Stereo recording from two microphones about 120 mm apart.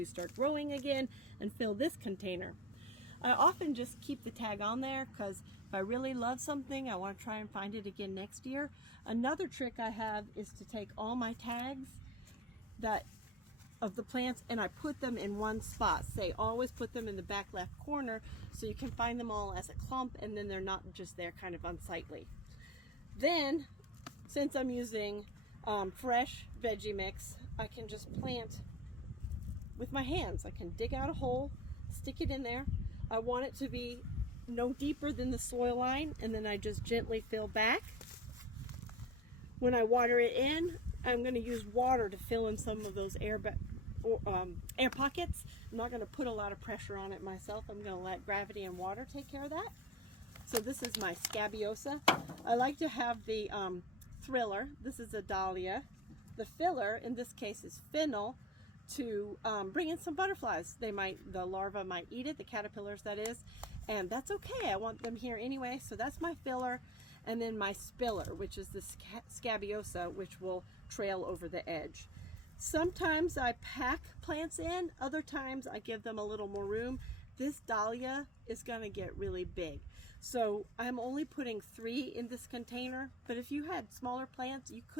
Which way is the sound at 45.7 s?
45° right (ahead or behind).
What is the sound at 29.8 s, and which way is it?
Speech, 45° right (ahead or behind).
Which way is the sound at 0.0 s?
90° right.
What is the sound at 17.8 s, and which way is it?
Speech, 55° right (ahead or behind).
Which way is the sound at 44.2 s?
75° right (ahead or behind).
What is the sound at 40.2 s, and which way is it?
Speech, 90° right.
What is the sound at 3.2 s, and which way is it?
A woman's voice, 60° right (ahead or behind).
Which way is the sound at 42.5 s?
90° right.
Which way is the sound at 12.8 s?
45° right (ahead or behind).